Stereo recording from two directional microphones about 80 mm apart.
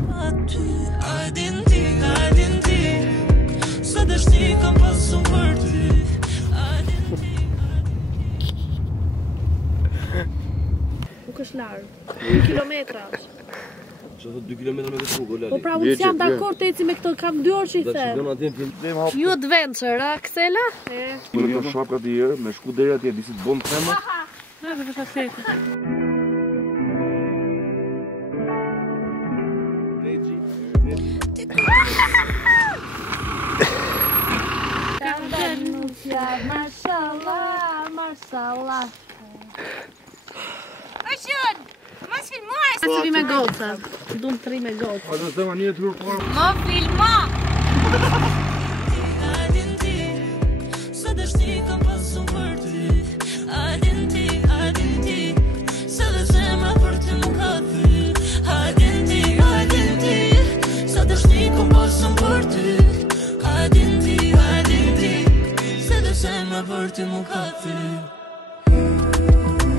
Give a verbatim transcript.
Nuk është larg. dy kilometra është. Çfarë dy kilometra me vetë rrugë, Lali? Po pra unë jam dakord të eci me këtë, kam dy orë që i them. Ju adventure, a Ksela? E. Unë jam shapka të herë, me shku deri atje, disi të bën tema. Na vetë fashëti. Mashallah, mashallah. Ëshun, mos filmoj. Sa vi me goca. Dum tri me goca. Po do të vani të tur por. Mo filmo. Sa dashni kam pasur për ty. A din ti, a din ti. Sa zemra për ty më ka thy. A din ti, a din ti. Sa dashni kam pasur për ty. A din ti, a din ti. Sa zemra për ty më ka thy.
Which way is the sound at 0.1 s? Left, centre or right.
Centre.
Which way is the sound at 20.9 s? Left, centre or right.
Right.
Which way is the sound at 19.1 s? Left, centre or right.
Centre.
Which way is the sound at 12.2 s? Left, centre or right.
Centre.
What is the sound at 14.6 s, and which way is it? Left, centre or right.
Speech, centre.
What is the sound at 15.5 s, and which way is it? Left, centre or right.
Speech, right.